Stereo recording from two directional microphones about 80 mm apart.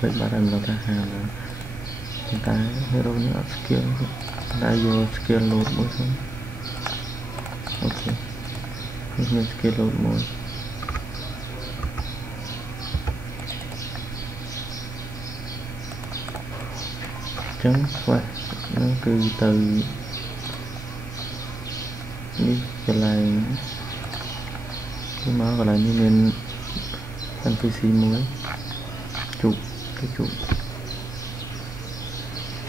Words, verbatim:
Vậy bà em là ta hàng là cái hero nữa skill đã vô skill load mỗi xong ok mình skill load mỗi chẳng qua nó cứ từ đi trở lại cái máu gọi là như mình en pê xê mới chụp cái chụp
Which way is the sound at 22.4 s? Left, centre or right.
Left.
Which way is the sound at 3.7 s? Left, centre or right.
Left.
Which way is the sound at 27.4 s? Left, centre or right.
Left.